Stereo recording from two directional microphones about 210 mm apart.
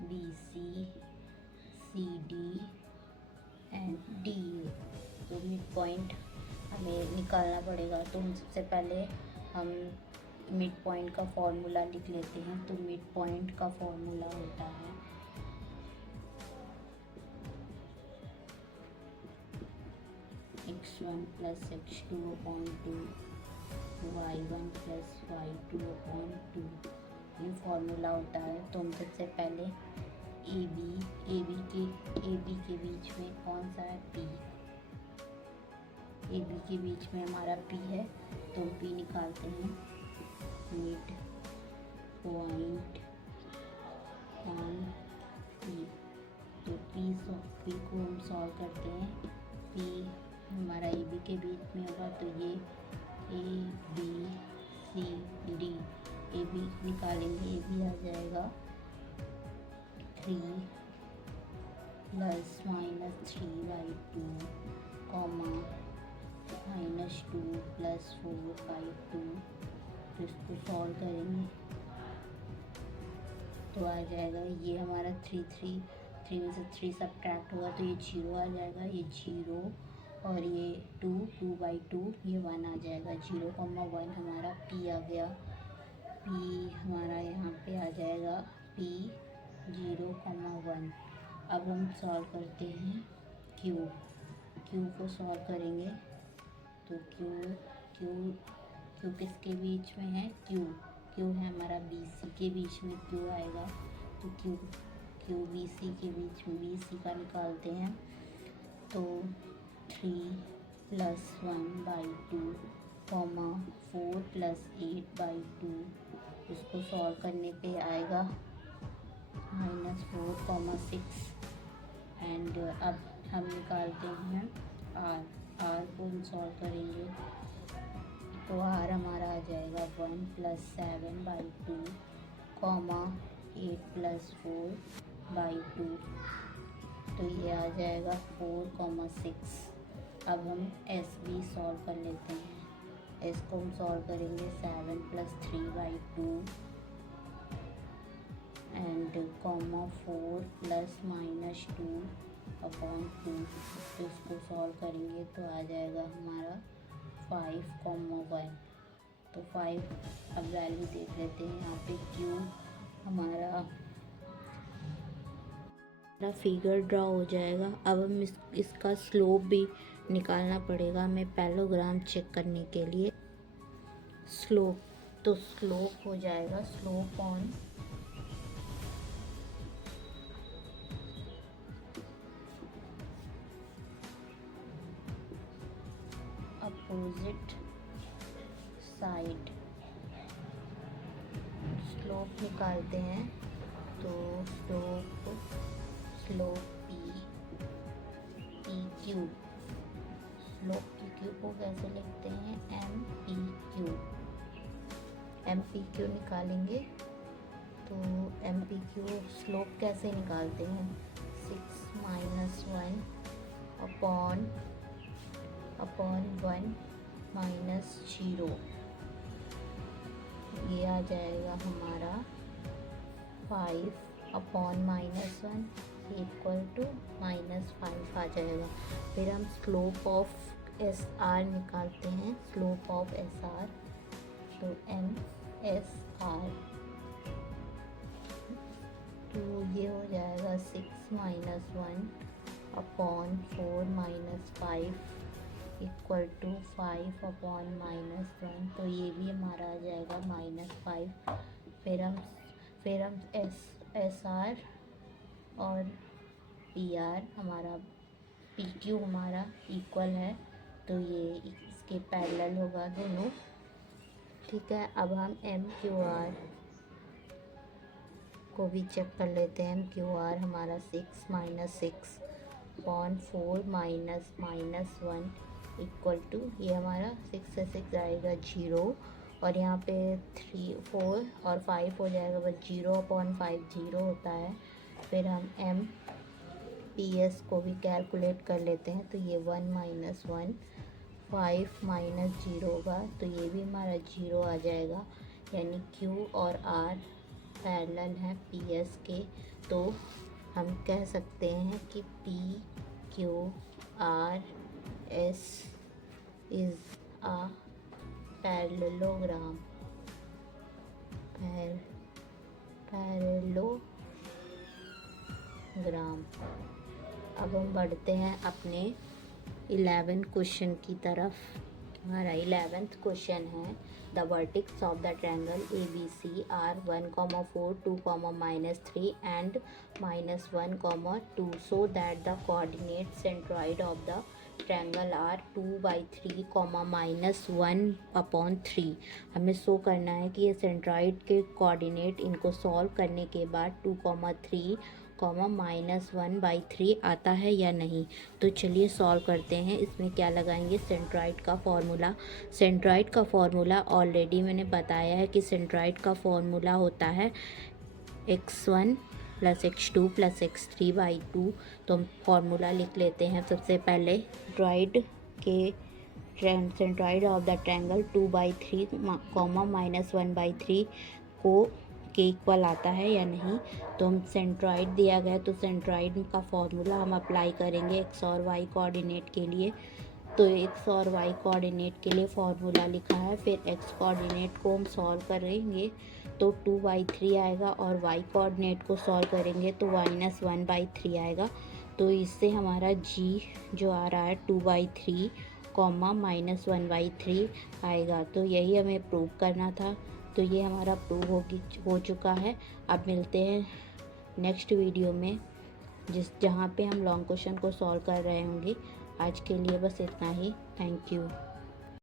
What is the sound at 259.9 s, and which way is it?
A woman's voice, 50° right (ahead or behind).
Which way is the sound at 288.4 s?
50° right (ahead or behind).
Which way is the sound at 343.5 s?
55° right (ahead or behind).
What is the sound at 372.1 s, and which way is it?
A woman's voice, 40° right (ahead or behind).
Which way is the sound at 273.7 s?
50° right (ahead or behind).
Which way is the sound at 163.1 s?
45° right (ahead or behind).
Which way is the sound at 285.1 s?
50° right (ahead or behind).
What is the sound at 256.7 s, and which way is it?
A woman's voice, 50° right (ahead or behind).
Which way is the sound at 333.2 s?
50° right (ahead or behind).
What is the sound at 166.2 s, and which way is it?
A woman's voice, 35° right (ahead or behind).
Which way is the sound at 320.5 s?
50° right (ahead or behind).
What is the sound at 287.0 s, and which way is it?
A woman's voice, 50° right (ahead or behind).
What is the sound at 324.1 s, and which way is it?
A woman's voice, 55° right (ahead or behind).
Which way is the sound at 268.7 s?
55° right (ahead or behind).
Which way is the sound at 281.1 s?
50° right (ahead or behind).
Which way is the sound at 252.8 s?
50° right (ahead or behind).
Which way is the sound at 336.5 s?
55° right (ahead or behind).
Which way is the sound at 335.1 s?
55° right (ahead or behind).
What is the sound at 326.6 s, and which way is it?
Speech, 50° right (ahead or behind).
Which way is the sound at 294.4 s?
50° right (ahead or behind).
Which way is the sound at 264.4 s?
55° right (ahead or behind).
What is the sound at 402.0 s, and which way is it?
Speech, 50° right (ahead or behind).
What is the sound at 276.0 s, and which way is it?
A woman's voice, 50° right (ahead or behind).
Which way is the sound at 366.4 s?
40° right (ahead or behind).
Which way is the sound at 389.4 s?
45° right (ahead or behind).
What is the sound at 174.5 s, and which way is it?
A woman's voice, 60° right (ahead or behind).